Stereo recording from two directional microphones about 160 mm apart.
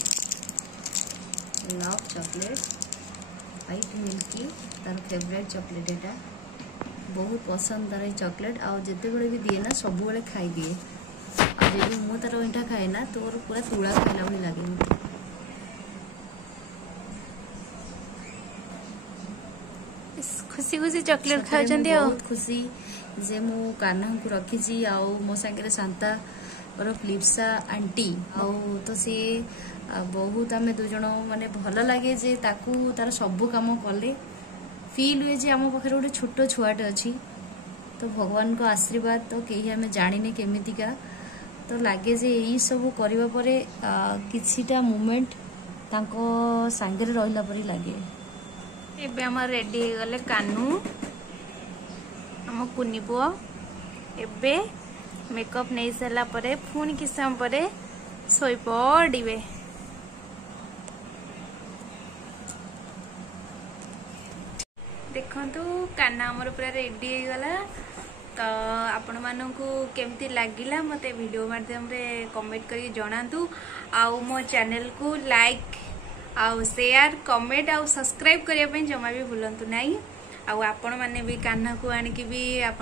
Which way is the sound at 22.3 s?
80° left.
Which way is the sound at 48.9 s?
Centre (ahead or behind).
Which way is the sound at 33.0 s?
75° left (ahead or behind).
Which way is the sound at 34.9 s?
70° left (ahead or behind).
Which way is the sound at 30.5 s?
75° left (ahead or behind).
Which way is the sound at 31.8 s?
90° left.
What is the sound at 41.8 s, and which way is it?
A woman's voice, 70° left (ahead or behind).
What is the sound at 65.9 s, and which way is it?
A woman's voice, 10° left (ahead or behind).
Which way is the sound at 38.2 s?
65° left (ahead or behind).